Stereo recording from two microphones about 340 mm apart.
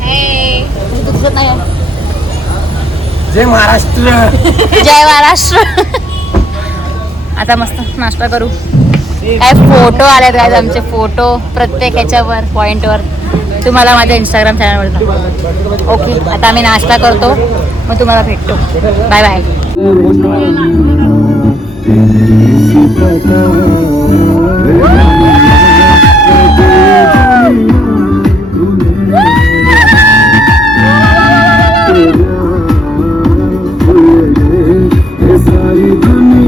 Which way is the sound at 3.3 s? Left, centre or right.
Centre.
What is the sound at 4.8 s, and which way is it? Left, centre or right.
Speech, centre.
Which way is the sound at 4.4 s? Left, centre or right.
Centre.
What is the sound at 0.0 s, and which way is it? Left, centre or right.
Vehicle, right.